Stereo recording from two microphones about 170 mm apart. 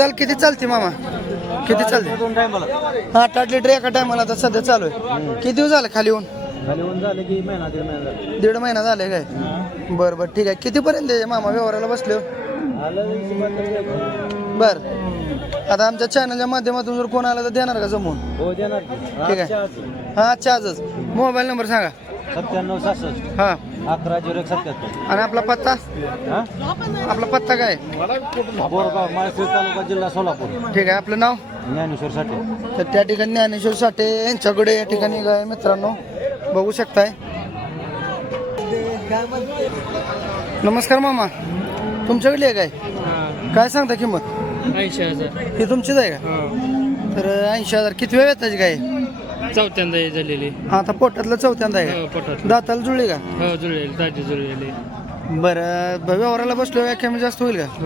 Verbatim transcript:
चाल किती चालते मामा किती चालते दोन टायमाला आठ आठ लिटर एका टायमाला आता सध्या चालू आहे किती दिवस झाले खाली येऊन खाली येऊन झाले की महिना दीड महिना झाले दीड महिना झाले काय बरं बरं ठीक आहे कितीपर्यंत मामा व्यवहाराला बसले बर आता आमच्या चॅनलच्या माध्यमातून जर कोण आला तर देणार का जमून हो देणार ठीक आहे हा आजच्या आजच मोबाईल नंबर सांगा सत्त्याण्णव सहासष्ट हा अकरा झिरो एक सत्याहत्तर आणि आपला पत्ता आपला पत्ता काय बोरगाव माळशिरस तालुका जिल्हा सोलापूर ठीक आहे आपलं नाव ज्ञानेश्वर साठे तर त्या ठिकाणी ज्ञानेश्वर साठे यांच्याकडे या ठिकाणी काय मित्रांनो बघू शकताय नमस्कार मामा तुमच्याकडली आहे काय काय सांगता किंमत ऐंशी हजार ही तुमचीच आहे का तर ऐंशी हजार किती वेळ येताची काय चौथ्यांदा झालेली आता पोटातलं चौथ्यांदा आहे पोटात दाताला जुळली का हो जुळलेली दाती जुळलेली बरं व्यवहाराला बसलो व्याख्या जास्त होईल का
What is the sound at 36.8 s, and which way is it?
A man's voice, 5° right (ahead or behind).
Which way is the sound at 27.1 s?
20° right (ahead or behind).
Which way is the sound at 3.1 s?
15° right (ahead or behind).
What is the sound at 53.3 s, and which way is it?
A man's voice, 65° right (ahead or behind).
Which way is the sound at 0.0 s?
20° right (ahead or behind).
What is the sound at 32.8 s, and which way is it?
A man's voice, 35° right (ahead or behind).